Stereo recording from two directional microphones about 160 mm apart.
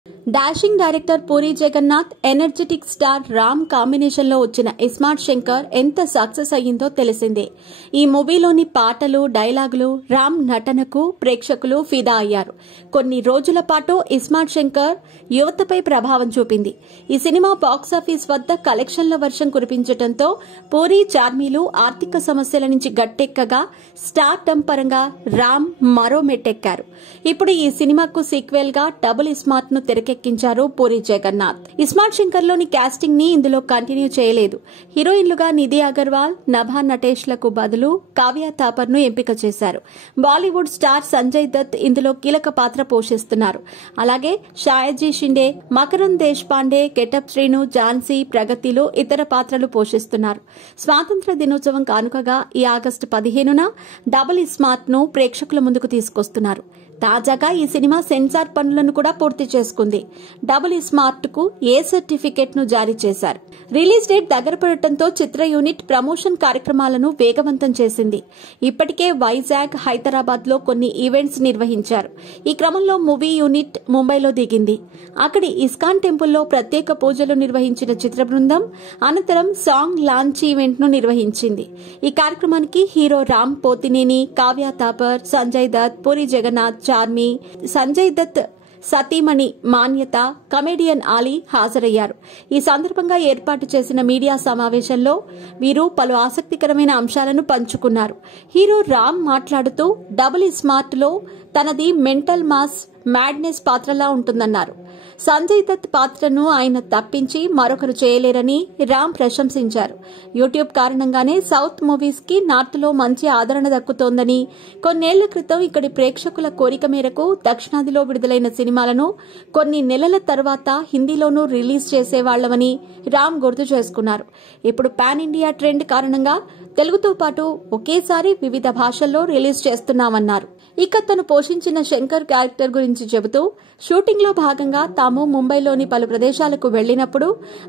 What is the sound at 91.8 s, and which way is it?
A woman's voice, 45° right (ahead or behind).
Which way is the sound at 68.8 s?
40° right (ahead or behind).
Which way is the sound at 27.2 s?
40° right (ahead or behind).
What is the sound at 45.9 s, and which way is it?
A woman's voice, 45° right (ahead or behind).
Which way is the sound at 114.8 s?
35° right (ahead or behind).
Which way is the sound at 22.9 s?
40° right (ahead or behind).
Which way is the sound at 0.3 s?
30° right (ahead or behind).